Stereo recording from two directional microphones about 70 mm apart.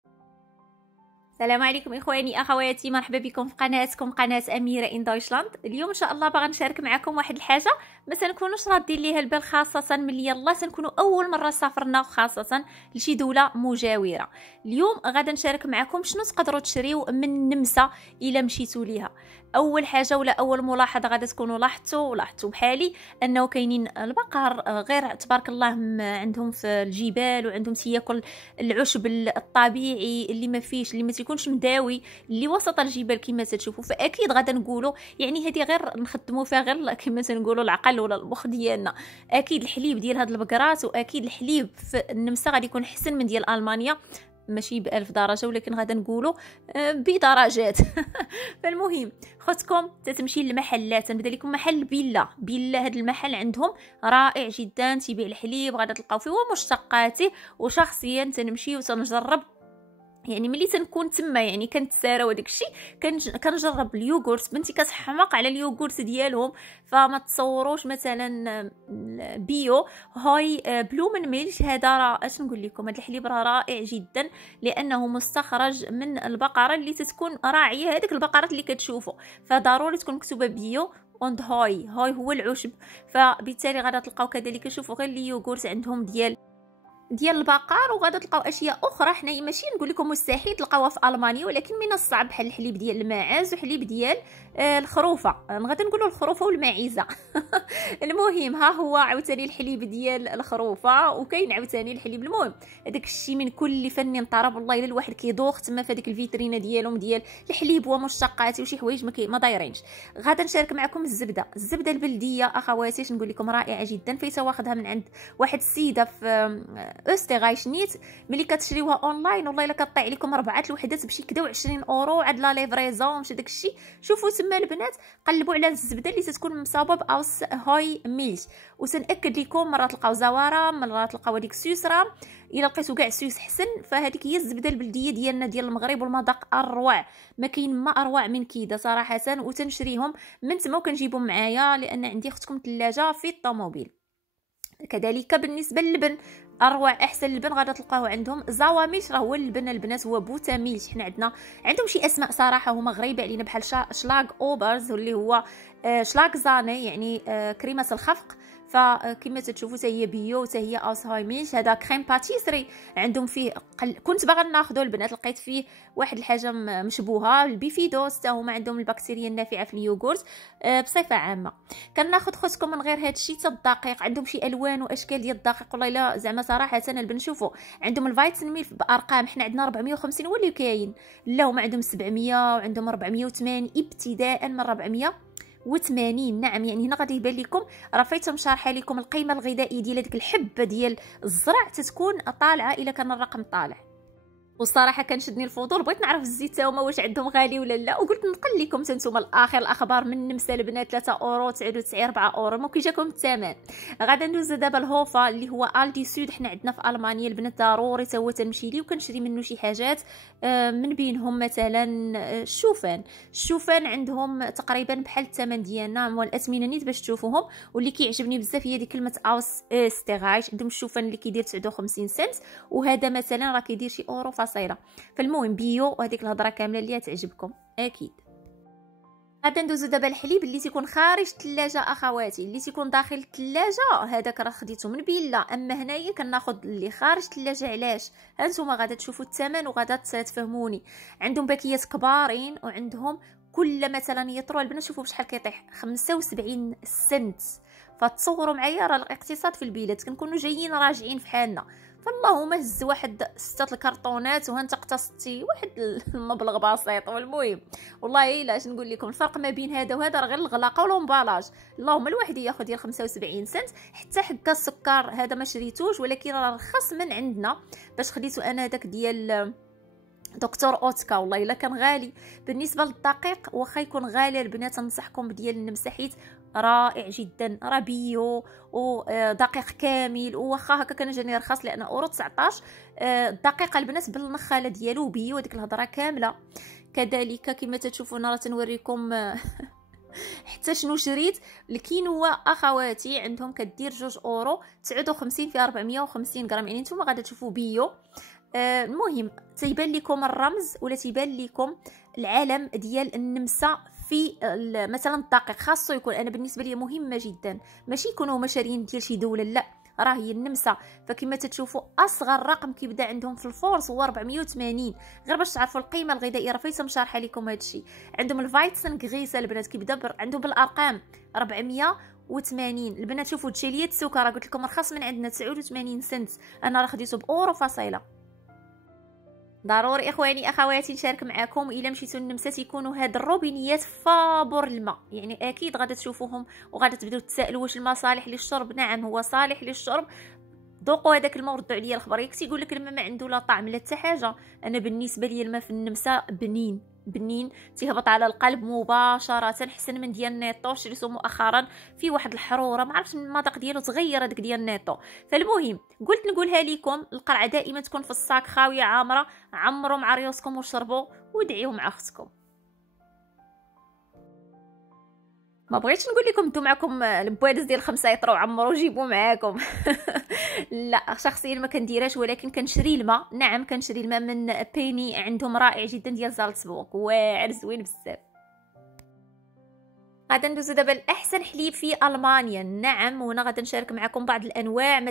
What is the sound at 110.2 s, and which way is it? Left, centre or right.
A woman's voice, right.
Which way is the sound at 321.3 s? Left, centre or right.
Right.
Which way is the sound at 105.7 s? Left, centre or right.
Right.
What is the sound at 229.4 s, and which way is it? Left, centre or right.
A woman's voice, right.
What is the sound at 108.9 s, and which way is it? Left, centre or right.
Speech, right.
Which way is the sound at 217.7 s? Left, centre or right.
Right.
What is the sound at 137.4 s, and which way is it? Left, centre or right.
A woman's voice, right.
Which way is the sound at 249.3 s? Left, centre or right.
Right.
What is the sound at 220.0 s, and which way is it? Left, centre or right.
A woman's voice, right.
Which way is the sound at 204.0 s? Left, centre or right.
Right.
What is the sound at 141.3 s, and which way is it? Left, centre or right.
A woman's voice, right.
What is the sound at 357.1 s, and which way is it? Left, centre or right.
A woman's voice, right.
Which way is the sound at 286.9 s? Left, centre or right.
Right.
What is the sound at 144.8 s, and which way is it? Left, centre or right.
A woman's voice, right.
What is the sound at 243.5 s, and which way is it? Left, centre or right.
A woman's voice, right.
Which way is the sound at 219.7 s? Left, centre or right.
Right.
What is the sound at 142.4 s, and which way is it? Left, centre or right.
A woman's voice, right.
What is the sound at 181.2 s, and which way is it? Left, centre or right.
A woman's voice, right.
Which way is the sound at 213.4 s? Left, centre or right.
Right.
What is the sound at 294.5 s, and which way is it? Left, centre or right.
A woman's voice, right.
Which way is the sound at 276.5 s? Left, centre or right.
Right.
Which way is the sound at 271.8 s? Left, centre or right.
Right.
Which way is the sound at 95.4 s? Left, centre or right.
Right.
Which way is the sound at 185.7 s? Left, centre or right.
Right.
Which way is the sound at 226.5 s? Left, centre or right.
Right.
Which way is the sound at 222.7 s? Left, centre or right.
Right.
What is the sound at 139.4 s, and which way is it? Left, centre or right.
A woman's voice, right.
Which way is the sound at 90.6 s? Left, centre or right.
Right.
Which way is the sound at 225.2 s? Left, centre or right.
Right.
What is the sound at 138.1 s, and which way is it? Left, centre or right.
A woman's voice, right.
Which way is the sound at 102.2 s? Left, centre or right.
Right.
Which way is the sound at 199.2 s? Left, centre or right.
Right.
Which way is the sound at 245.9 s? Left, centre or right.
Right.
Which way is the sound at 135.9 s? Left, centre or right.
Right.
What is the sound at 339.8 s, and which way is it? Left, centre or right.
A woman's voice, right.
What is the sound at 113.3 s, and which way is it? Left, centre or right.
A woman's voice, right.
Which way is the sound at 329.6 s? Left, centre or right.
Right.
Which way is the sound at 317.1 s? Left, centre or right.
Right.